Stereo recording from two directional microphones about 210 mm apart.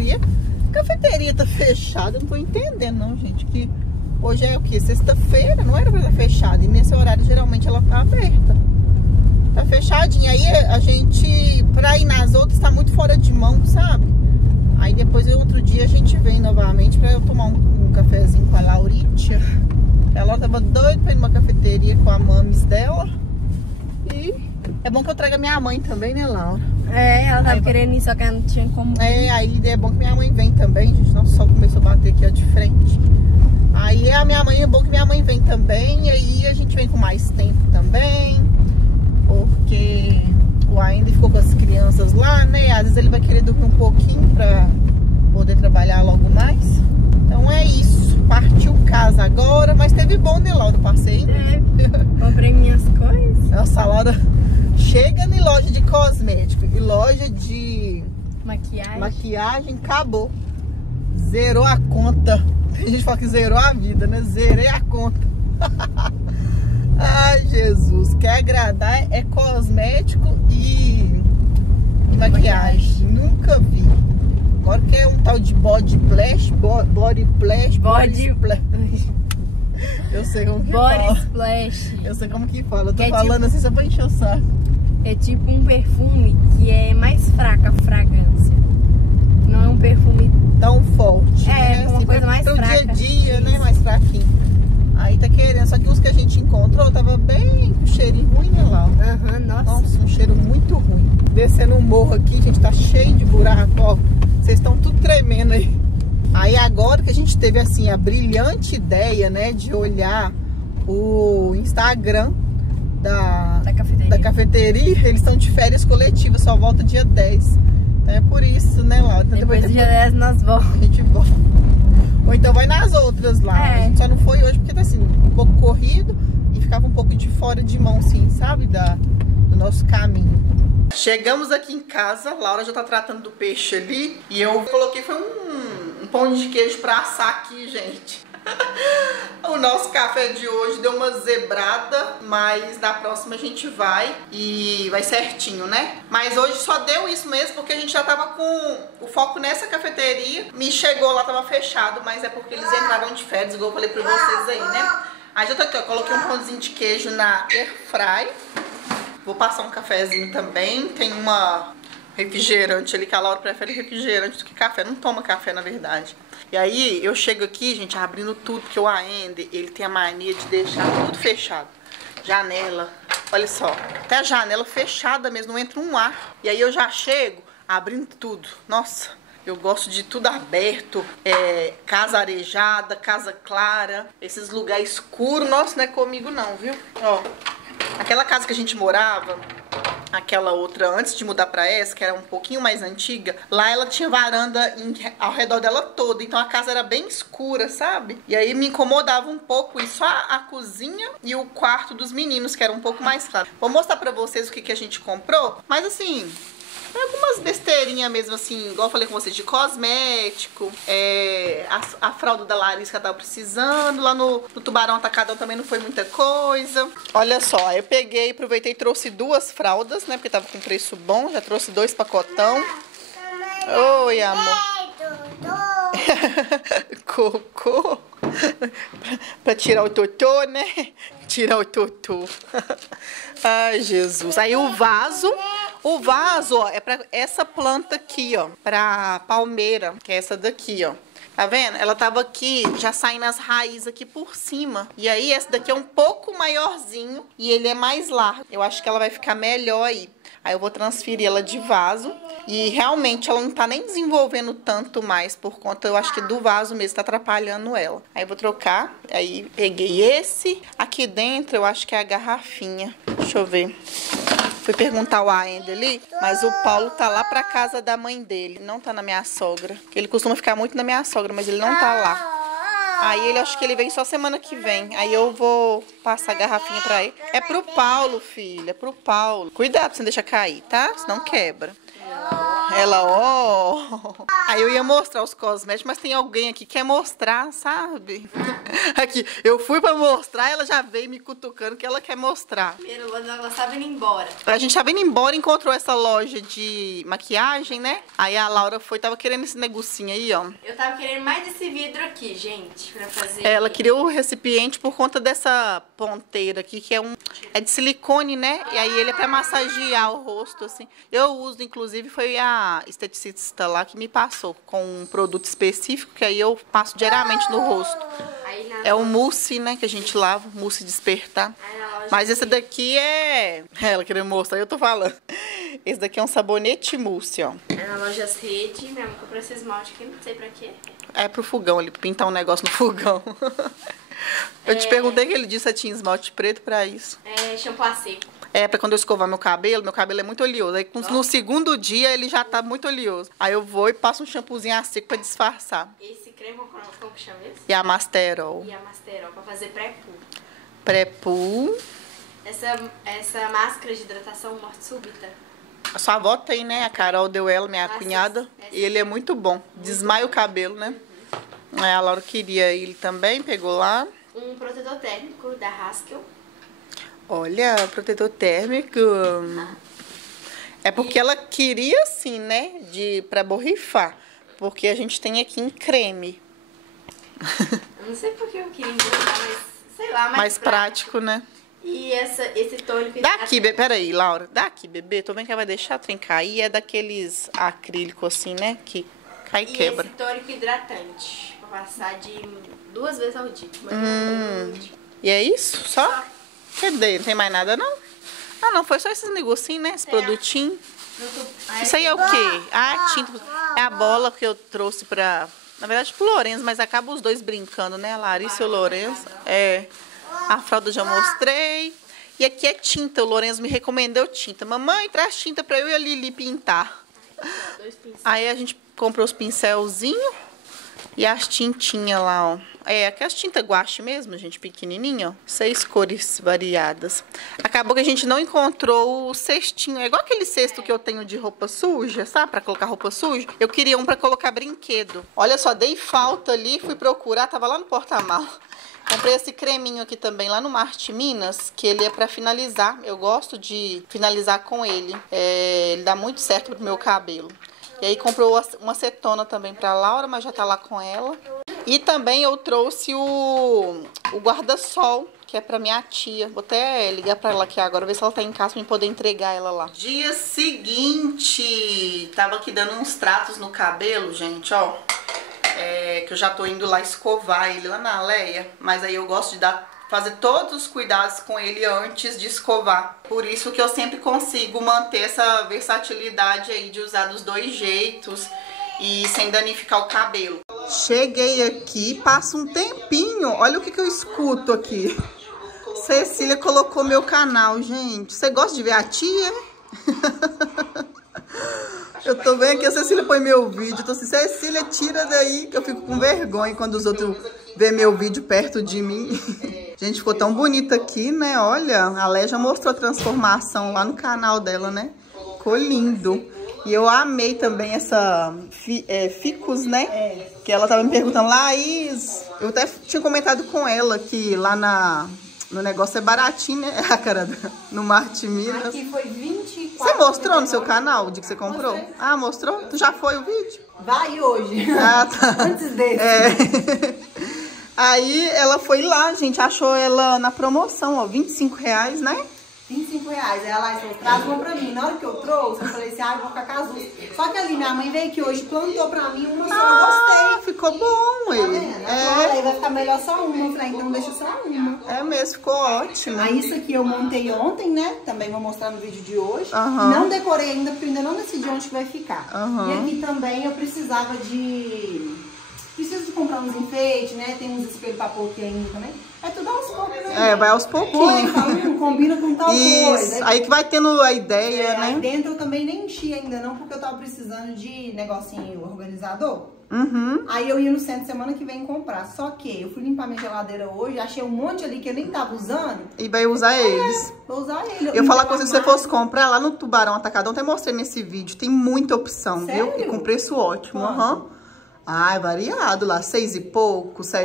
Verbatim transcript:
Cafeteria tá fechada, eu não tô entendendo não, gente, que hoje é o que? Sexta-feira, não era pra estar fechada, e nesse horário geralmente ela tá aberta. Tá fechadinha, aí a gente, pra ir nas outras, tá muito fora de mão, sabe? Aí depois, outro dia, a gente vem novamente pra eu tomar um, um cafezinho com a Lauritia. Ela tava doida pra ir numa cafeteria com a mames dela. E é bom que eu traga minha mãe também, né, Laura? É, ela tava aí, querendo ir, só que ela não tinha como. É, aí é bom que minha mãe vem também, gente. Nossa, só começou a bater aqui, ó, de frente. Aí a minha mãe, é bom que minha mãe vem também. E aí a gente vem com mais tempo também. Porque o ainda ficou com as crianças lá, né? Às vezes ele vai querer dormir um pouquinho pra poder trabalhar logo mais. Então é isso. Partiu casa agora, mas teve bom, né, Laura? Passei. É, comprei minhas coisas. Nossa, a Laura chega em loja de cosmético e loja de maquiagem. Maquiagem, acabou. Zerou a conta. A gente fala que zerou a vida, né? Zerei a conta. Ai, Jesus. Quer agradar é cosmético e, e maquiagem. Nunca vi. Agora que é um tal de body splash, body splash, body splash. Eu sei como que body fala. Body splash. Eu sei como que fala. Eu tô que falando é tipo, assim só pra encher o saco. É tipo um perfume que é mais fraca a fragrância. Não é um perfume tão forte. É, né? Uma assim, coisa mais fraca. Pro dia a dia, né? Mais fraquinho. Aí tá querendo. Só que os que a gente encontrou tava bem com cheirinho ruim, né, Laura? Aham, uhum, nossa. Nossa, um cheiro muito ruim. Descendo um morro aqui, gente, tá cheio de buraco, ó. Vocês estão tudo tremendo aí. Aí agora que a gente teve assim a brilhante ideia, né, de olhar o Instagram da, da, cafeteria. da cafeteria, eles estão de férias coletivas, só volta dia dez. Então é por isso, né, Laura? Então, depois, depois do dia dez nós voltamos. A gente volta. Ou então vai nas outras lá. É. A gente só não foi hoje porque tá assim, um pouco corrido e ficava um pouco de fora de mão, assim, sabe? Da, do nosso caminho. Chegamos aqui em casa, a Laura já tá tratando do peixe ali. E eu coloquei, foi um, um pão de queijo pra assar aqui, gente. O nosso café de hoje deu uma zebrada, mas na próxima a gente vai e vai certinho, né? Mas hoje só deu isso mesmo porque a gente já tava com o foco nessa cafeteria. Me chegou lá, tava fechado, mas é porque eles entraram de férias, igual eu falei pra vocês aí, né? Aí já tô aqui, ó, coloquei um pãozinho de queijo na air fry. Vou passar um cafezinho também. Tem uma refrigerante ali, que a Laura prefere refrigerante do que café. Não toma café, na verdade. E aí, eu chego aqui, gente, abrindo tudo, porque o Aender, ele tem a mania de deixar tudo fechado. Janela, olha só, até a janela fechada mesmo, não entra um ar. E aí eu já chego abrindo tudo. Nossa, eu gosto de tudo aberto, é, casa arejada, casa clara, esses lugares escuros. Nossa, não é comigo não, viu? Ó, aquela casa que a gente morava, aquela outra, antes de mudar pra essa, que era um pouquinho mais antiga, lá ela tinha varanda em, ao redor dela toda, então a casa era bem escura, sabe? E aí me incomodava um pouco isso, só a, a cozinha e o quarto dos meninos, que era um pouco mais claro. Vou mostrar pra vocês o que, que a gente comprou, mas assim, algumas besteirinhas mesmo, assim, igual eu falei com vocês, de cosmético, é, a, a fralda da Larissa que ela tava precisando, lá no, no Tubarão Atacadão também não foi muita coisa. Olha só, eu peguei, aproveitei e trouxe duas fraldas, né, porque tava com preço bom, já trouxe dois pacotão. Oi, amor. Cocô. Pra tirar o totô, né? Tirar o totô. Ai, Jesus. Aí o vaso... O vaso, ó, é pra essa planta aqui, ó, pra palmeira, que é essa daqui, ó. Tá vendo? Ela tava aqui, já saindo as raízes aqui por cima. E aí, esse daqui é um pouco maiorzinho e ele é mais largo. Eu acho que ela vai ficar melhor aí. Aí eu vou transferir ela de vaso. E realmente ela não tá nem desenvolvendo tanto mais por conta, eu acho que do vaso mesmo tá atrapalhando ela. Aí eu vou trocar. Aí peguei esse. Aqui dentro eu acho que é a garrafinha. Deixa eu ver. Fui perguntar ao Aender ali, mas o Paulo tá lá pra casa da mãe dele. Não tá na minha sogra. Ele costuma ficar muito na minha sogra, mas ele não tá lá. Aí ele, acho que ele vem só semana que vem. Aí eu vou passar a garrafinha pra ele. É pro Paulo, filha, é pro Paulo. Cuidado pra você não deixar cair, tá? Senão quebra. Ela, ó. Oh. Aí eu ia mostrar os cosméticos, mas tem alguém aqui que quer mostrar, sabe? Aqui, eu fui pra mostrar, ela já veio me cutucando que ela quer mostrar. Primeiro, ela estava indo embora. A gente estava indo embora, encontrou essa loja de maquiagem, né? Aí a Laura foi, tava querendo esse negocinho aí, ó. Eu tava querendo mais esse vidro aqui, gente. Pra fazer... Ela criou o recipiente por conta dessa ponteira aqui, que é um é de silicone, né? Ah, e aí ele é pra massagear o rosto, assim. Eu uso, inclusive, foi a esteticista lá que me passou com um produto específico, que aí eu passo diariamente no rosto. É o mousse, né, que a gente lava, mousse despertar. Mas esse daqui é... Ela queria mostrar, eu tô falando. Esse daqui é um sabonete mousse, ó. É na Lojas Rede, minha mãe comprou esse esmalte aqui, não sei pra quê. É pro fogão, ele pintar um negócio no fogão. Eu é... te perguntei que ele disse que tinha esmalte preto pra isso. É shampoo a seco. É, pra quando eu escovar meu cabelo, meu cabelo é muito oleoso. Aí no, no segundo dia ele já tá muito oleoso. Aí eu vou e passo um shampoozinho a seco pra disfarçar. Esse creme, como que chama esse? Yamasterol. Yamasterol, pra fazer pré-poo. Pré-poo. Essa, essa máscara de hidratação morte súbita. A sua avó tem, né? A Carol deu ela, minha Nossa, cunhada. Essa, e ele é muito bom. Desmaia o cabelo, né? Uhum. A Laura queria ele também, pegou lá. Um protetor térmico da Haskell. Olha, protetor térmico. Ah. É porque e... ela queria, assim, né? De, pra borrifar. Porque a gente tem aqui em creme. Eu não sei porque eu queria borrifar, mas sei lá, mais, mais prático, prático, né? E essa, esse tônico... Daqui, be... peraí, Laura. Daqui, bebê. Tô vendo que ela vai deixar trem cair. É daqueles acrílicos assim, né? Que cai e quebra. E esse tônico hidratante. Pra passar de duas vezes ao dia. Hum. E é isso? Só? Só. Cadê? Não tem mais nada, não? Ah, não. Foi só esses negocinhos, né? Esse é. produtinho. Tô... Isso aí é o quê? Ah, tinta. É a bola que eu trouxe pra... Na verdade, pro Lourenço. Mas acaba os dois brincando, né? A Larissa e o Lourenço. É... A fralda já mostrei. E aqui é tinta. O Lourenço me recomendou tinta. Mamãe, traz tinta pra eu e a Lili pintar. Aí a gente comprou os pincelzinhos e as tintinhas lá, ó. É, aquelas tintas guache mesmo, gente, pequenininha, ó. Seis cores variadas. Acabou que a gente não encontrou o cestinho. É igual aquele cesto que eu tenho de roupa suja, sabe? Pra colocar roupa suja. Eu queria um pra colocar brinquedo. Olha só, dei falta ali, fui procurar, tava lá no porta-malas. Comprei esse creminho aqui também lá no Marte Minas, que ele é pra finalizar. Eu gosto de finalizar com ele. É, ele dá muito certo pro meu cabelo. E aí comprou uma acetona também pra Laura, mas já tá lá com ela. E também eu trouxe o, o guarda-sol, que é pra minha tia. Vou até ligar pra ela aqui agora, ver se ela tá em casa pra eu poder entregar ela lá. Dia seguinte, tava aqui dando uns tratos no cabelo, gente, ó. É, que eu já tô indo lá escovar ele lá na Leia, mas aí eu gosto de dar, fazer todos os cuidados com ele antes de escovar. Por isso que eu sempre consigo manter essa versatilidade aí de usar dos dois jeitos e sem danificar o cabelo. Cheguei aqui, passa um tempinho, olha o que que eu escuto aqui. Cecília colocou meu canal, gente. Você gosta de ver a tia? Eu tô vendo que a Cecília põe meu vídeo. Eu tô assim, Cecília, tira daí, que eu fico com vergonha quando os outros vê meu vídeo perto de mim. Gente, ficou tão bonito aqui, né? Olha, a Léia já mostrou a transformação lá no canal dela, né? Ficou lindo. E eu amei também essa fi, é, ficus, né? Que ela tava me perguntando, Laís, eu até tinha comentado com ela que lá na... No negócio é baratinho, né? A cara no Marte Minas. Aqui foi vinte e quatro. Você mostrou no seu canal o dia que você comprou? Mostrei. Ah, mostrou? Tu já foi o vídeo? Vai hoje. Ah, tá. Antes desse. É. Aí ela foi lá, gente, achou ela na promoção, ó, vinte e cinco reais, né? vinte e cinco reais. Aí ela falou, traz uma pra mim. Na hora que eu trouxe, eu falei assim, ah, eu vou ficar com as duas. Só que ali, minha mãe veio aqui hoje, plantou pra mim uma só, ah, eu gostei. Ficou bom, ele. Tá é. Aí vai ficar melhor só uma. Eu falei, então deixa só uma. É mesmo, ficou ótimo. Aí isso aqui eu montei ontem, né? Também vou mostrar no vídeo de hoje. Uhum. Não decorei ainda, porque ainda não decidi onde que vai ficar. Uhum. E aqui também eu precisava de... Preciso de comprar uns enfeites, né? Tem uns espelhos pra pôr aqui ainda também. É tudo aos poucos, né? É, vai aos pouquinhos. Não combina com tal Isso. coisa. Aí que vai tendo a ideia, é, né? Aí dentro eu também nem enchi ainda não, porque eu tava precisando de negocinho organizador. Uhum. Aí eu ia no centro semana que vem comprar. Só que eu fui limpar minha geladeira hoje, achei um monte ali que eu nem tava usando. E vai usar é, eles. Vou usar ele. Eu, eu falar com você, se você fosse comprar lá no Tubarão Atacadão, até mostrei nesse vídeo. Tem muita opção, Sério? viu? E com preço ótimo. Aham. Uhum. Ai, variado lá, seis e pouco, sete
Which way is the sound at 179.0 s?
10° right (ahead or behind).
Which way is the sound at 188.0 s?
10° right (ahead or behind).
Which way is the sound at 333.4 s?
10° right (ahead or behind).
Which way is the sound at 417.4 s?
10° right (ahead or behind).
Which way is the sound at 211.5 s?
10° right (ahead or behind).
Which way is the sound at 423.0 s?
10° right (ahead or behind).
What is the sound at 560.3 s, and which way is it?
Speech, 15° left (ahead or behind).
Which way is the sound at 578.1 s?
10° left (ahead or behind).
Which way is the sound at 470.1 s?
10° right (ahead or behind).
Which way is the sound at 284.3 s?
10° right (ahead or behind).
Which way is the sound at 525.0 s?
15° left (ahead or behind).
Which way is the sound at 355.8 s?
10° right (ahead or behind).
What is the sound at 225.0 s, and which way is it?
Child singing, 20° right (ahead or behind).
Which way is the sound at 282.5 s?
5° right (ahead or behind).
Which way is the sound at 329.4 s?
10° right (ahead or behind).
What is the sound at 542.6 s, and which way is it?
A woman's voice, centre (ahead or behind).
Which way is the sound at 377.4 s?
10° right (ahead or behind).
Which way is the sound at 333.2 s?
30° right (ahead or behind).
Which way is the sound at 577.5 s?
Centre (ahead or behind).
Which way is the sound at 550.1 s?
Centre (ahead or behind).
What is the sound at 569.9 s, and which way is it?
Speech, 10° left (ahead or behind).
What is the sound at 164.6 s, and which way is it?
Speech, 10° right (ahead or behind).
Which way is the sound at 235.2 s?
5° right (ahead or behind).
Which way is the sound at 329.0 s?
15° right (ahead or behind).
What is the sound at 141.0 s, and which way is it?
A woman's voice, 5° right (ahead or behind).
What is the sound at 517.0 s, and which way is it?
A woman's voice, 15° left (ahead or behind).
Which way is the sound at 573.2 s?
Centre (ahead or behind).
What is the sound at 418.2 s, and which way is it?
Speech, 10° right (ahead or behind).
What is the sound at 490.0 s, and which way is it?
Laughter, 15° left (ahead or behind).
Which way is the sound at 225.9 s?
10° right (ahead or behind).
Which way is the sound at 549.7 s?
15° left (ahead or behind).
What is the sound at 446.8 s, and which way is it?
Speech, 10° right (ahead or behind).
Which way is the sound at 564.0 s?
10° left (ahead or behind).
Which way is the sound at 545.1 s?
10° left (ahead or behind).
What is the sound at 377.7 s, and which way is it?
A woman's voice, 20° right (ahead or behind).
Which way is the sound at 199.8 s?
10° right (ahead or behind).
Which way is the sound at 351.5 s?
30° right (ahead or behind).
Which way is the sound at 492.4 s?
15° left (ahead or behind).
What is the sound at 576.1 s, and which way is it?
A woman's voice, 15° left (ahead or behind).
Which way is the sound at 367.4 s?
10° right (ahead or behind).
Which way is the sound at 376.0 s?
10° right (ahead or behind).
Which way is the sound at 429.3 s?
5° right (ahead or behind).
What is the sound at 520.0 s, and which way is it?
A woman's voice, 15° left (ahead or behind).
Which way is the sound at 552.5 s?
15° left (ahead or behind).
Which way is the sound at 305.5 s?
10° right (ahead or behind).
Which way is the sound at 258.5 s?
10° right (ahead or behind).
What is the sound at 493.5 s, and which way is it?
Speech, 10° left (ahead or behind).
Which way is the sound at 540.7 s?
10° left (ahead or behind).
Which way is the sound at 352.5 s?
10° right (ahead or behind).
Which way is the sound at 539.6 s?
10° left (ahead or behind).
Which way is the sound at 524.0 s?
5° left (ahead or behind).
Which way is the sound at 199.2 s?
35° right (ahead or behind).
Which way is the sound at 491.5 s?
10° left (ahead or behind).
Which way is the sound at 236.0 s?
5° right (ahead or behind).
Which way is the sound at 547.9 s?
5° left (ahead or behind).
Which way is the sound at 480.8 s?
15° left (ahead or behind).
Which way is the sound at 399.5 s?
10° right (ahead or behind).